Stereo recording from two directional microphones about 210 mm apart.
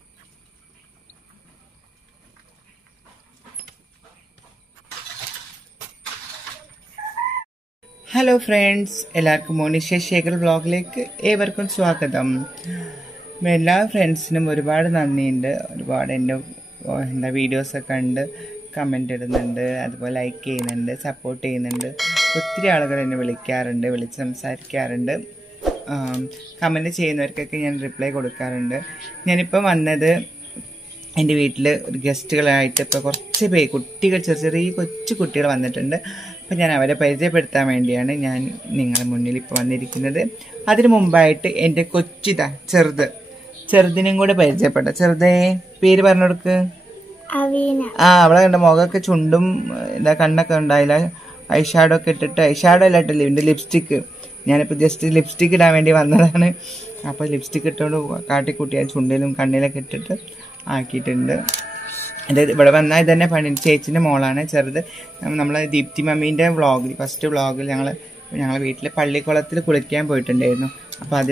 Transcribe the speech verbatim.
Hello friends, എല്ലാവർക്കും മോനിഷ ശേഖർ വ്ളോഗിലേക്ക് ഏവർക്കും സ്വാഗതം. എല്ലാ ഫ്രണ്ട്സിനും ഒരുപാട് നന്ദിയുണ്ട്. ഒരുപാട് എൻ്റെ എന്താ വീഡിയോസൊക്കെ കണ്ട് കമൻ്റ് ഇടുന്നുണ്ട്, അതുപോലെ ലൈക്ക് ചെയ്യുന്നുണ്ട്, സപ്പോർട്ട് ചെയ്യുന്നുണ്ട്. ഒത്തിരി ആളുകൾ എന്നെ വിളിക്കാറുണ്ട്, വിളിച്ച് സംസാരിക്കാറുണ്ട്. കമൻറ്റ് ചെയ്യുന്നവർക്കൊക്കെ ഞാൻ റിപ്ലൈ കൊടുക്കാറുണ്ട്. ഞാനിപ്പോൾ വന്നത് എൻ്റെ വീട്ടിൽ ഒരു ഗസ്റ്റുകളായിട്ട് ഇപ്പോൾ കുറച്ച് പേര് കുട്ടികൾ ചെറിയ ചെറിയ കൊച്ചു കുട്ടികൾ വന്നിട്ടുണ്ട്. അപ്പോൾ ഞാൻ അവരെ പരിചയപ്പെടുത്താൻ വേണ്ടിയാണ് ഞാൻ നിങ്ങളുടെ മുന്നിൽ ഇപ്പോൾ വന്നിരിക്കുന്നത്. അതിനു മുമ്പായിട്ട് എൻ്റെ കൊച്ചിതാ ചെറുത് ചെറുതിനും കൂടെ പരിചയപ്പെട്ട. ചെറുതേ, പേര് പറഞ്ഞു കൊടുക്ക്. ആ, അവളെ കണ്ട മുഖമൊക്കെ ചുണ്ടും എന്താ കണ്ണൊക്കെ ഉണ്ടായില്ല, ഐഷാഡോ ഒക്കെ ഇട്ടിട്ട്. ഐഷാഡോ അല്ല ഇട്ടില്ല, എൻ്റെ ലിപ്സ്റ്റിക്ക്. ഞാനിപ്പോൾ ജസ്റ്റ് ലിപ്സ്റ്റിക്ക് ഇടാൻ വേണ്ടി വന്നതാണ്. അപ്പോൾ ലിപ്സ്റ്റിക്ക് ഇട്ടുകൊണ്ട് കാട്ടിക്കൂട്ടി ആ ചുണ്ടിലും കണ്ണിലൊക്കെ ഇട്ടിട്ട് ആക്കിയിട്ടുണ്ട്. അതായത് ഇവിടെ വന്നാൽ ഇതന്നെ പണി. ചേച്ചിൻ്റെ മോളാണ് ചെറുത്. നമ്മൾ ദീപ്തി മമ്മീൻ്റെ വ്ളോഗിൽ ഫസ്റ്റ് വ്ളോഗിൽ ഞങ്ങൾ ഞങ്ങളെ വീട്ടിൽ പള്ളിക്കുളത്തിൽ കുളിക്കാൻ പോയിട്ടുണ്ടായിരുന്നു. അപ്പോൾ അതിൽ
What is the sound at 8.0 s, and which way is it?
A man's voice, centre (ahead or behind).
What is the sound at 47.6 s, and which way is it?
Speech, 5° left (ahead or behind).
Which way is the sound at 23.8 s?
5° right (ahead or behind).